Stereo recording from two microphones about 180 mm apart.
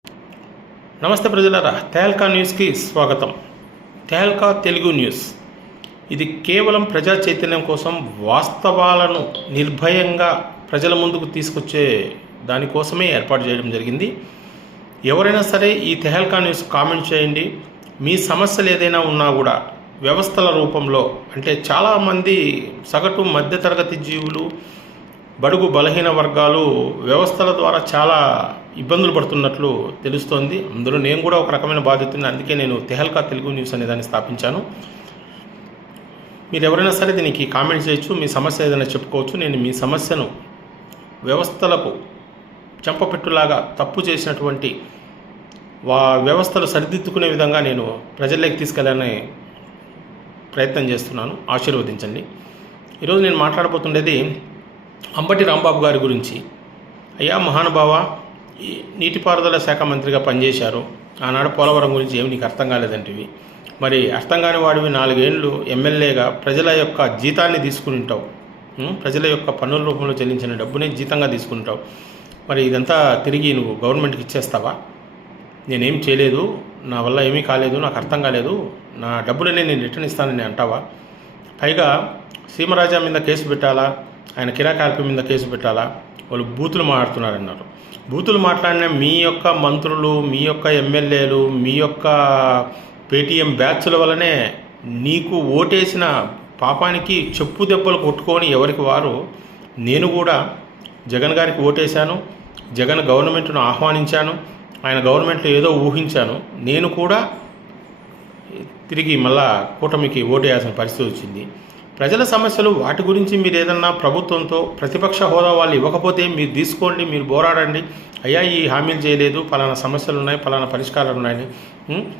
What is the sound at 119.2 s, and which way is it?
A man's voice, 5° left (ahead or behind).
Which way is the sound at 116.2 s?
60° right (ahead or behind).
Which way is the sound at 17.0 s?
60° right (ahead or behind).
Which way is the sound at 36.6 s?
Centre (ahead or behind).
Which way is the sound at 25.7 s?
Centre (ahead or behind).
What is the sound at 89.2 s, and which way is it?
Speech, centre (ahead or behind).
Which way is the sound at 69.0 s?
Centre (ahead or behind).